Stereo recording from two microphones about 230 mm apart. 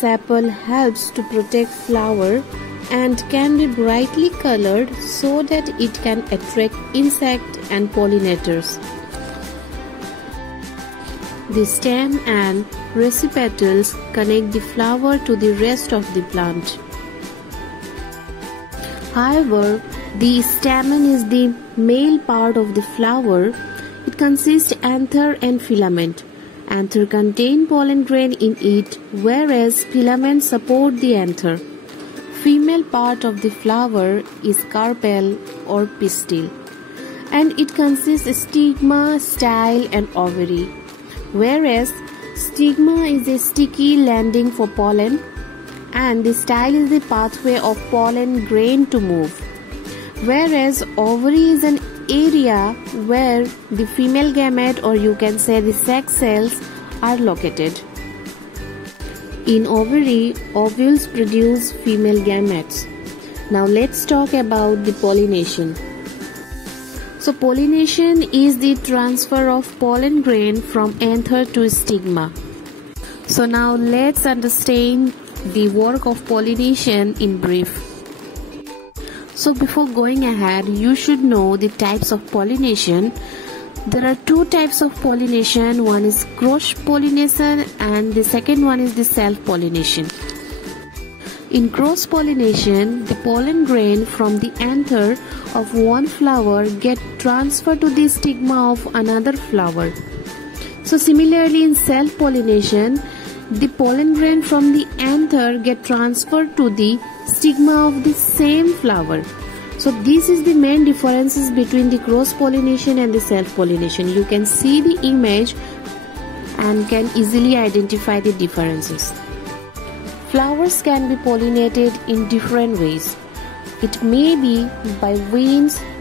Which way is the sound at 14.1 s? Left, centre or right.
Left.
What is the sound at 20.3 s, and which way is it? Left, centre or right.
Speech, left.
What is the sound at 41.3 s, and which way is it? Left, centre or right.
Speech, left.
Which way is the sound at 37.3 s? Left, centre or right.
Left.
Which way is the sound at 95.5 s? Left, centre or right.
Left.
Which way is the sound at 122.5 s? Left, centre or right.
Left.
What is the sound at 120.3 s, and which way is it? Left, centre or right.
Speech, left.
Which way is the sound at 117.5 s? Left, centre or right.
Left.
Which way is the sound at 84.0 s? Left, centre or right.
Left.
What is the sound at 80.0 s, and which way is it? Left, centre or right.
A woman's voice, left.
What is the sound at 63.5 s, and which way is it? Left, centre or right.
Speech, left.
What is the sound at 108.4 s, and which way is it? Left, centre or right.
Speech, left.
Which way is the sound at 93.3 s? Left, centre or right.
Left.